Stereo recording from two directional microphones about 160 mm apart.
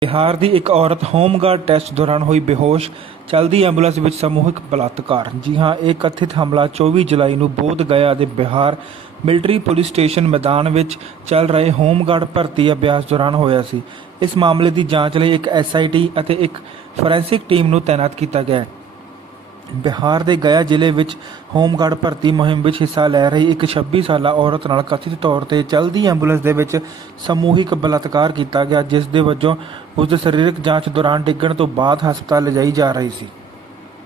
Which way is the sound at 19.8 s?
25° right (ahead or behind).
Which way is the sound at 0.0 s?
35° right (ahead or behind).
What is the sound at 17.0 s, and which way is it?
A man's voice, 35° right (ahead or behind).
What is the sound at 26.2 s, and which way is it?
A man's voice, 15° right (ahead or behind).